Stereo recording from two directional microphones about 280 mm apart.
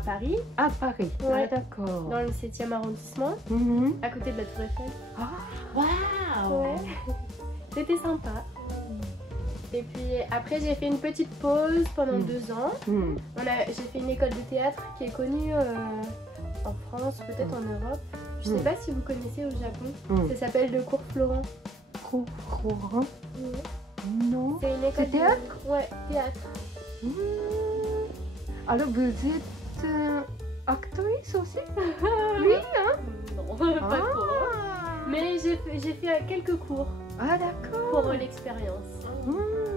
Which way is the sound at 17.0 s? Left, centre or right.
Centre.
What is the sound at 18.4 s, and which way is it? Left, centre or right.
Speech, centre.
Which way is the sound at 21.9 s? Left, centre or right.
Centre.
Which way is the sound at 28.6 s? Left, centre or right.
Centre.